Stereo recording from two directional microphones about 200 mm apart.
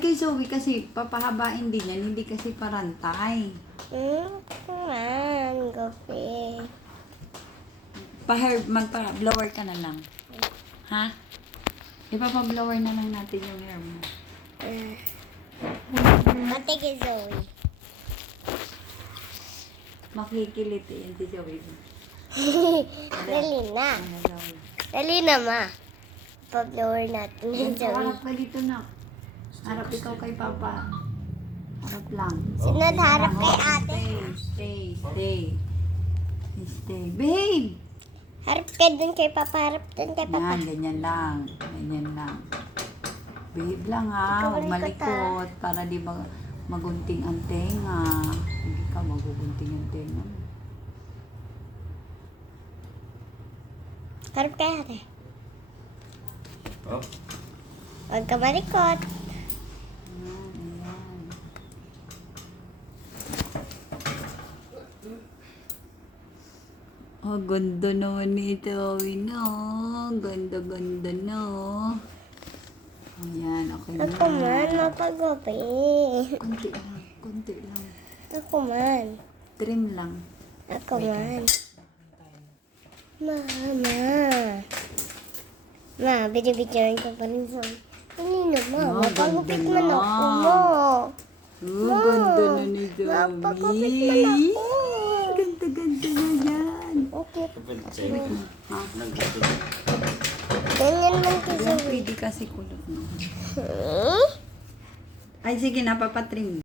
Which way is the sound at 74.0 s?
35° right (ahead or behind).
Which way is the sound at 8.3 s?
30° left (ahead or behind).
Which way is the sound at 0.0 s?
15° left (ahead or behind).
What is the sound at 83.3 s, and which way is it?
A woman's voice, 35° right (ahead or behind).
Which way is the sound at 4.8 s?
25° right (ahead or behind).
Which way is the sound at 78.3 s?
35° right (ahead or behind).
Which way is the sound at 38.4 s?
30° right (ahead or behind).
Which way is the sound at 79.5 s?
20° left (ahead or behind).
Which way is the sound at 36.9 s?
5° left (ahead or behind).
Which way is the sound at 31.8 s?
15° right (ahead or behind).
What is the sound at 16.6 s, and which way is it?
A child's voice, 25° right (ahead or behind).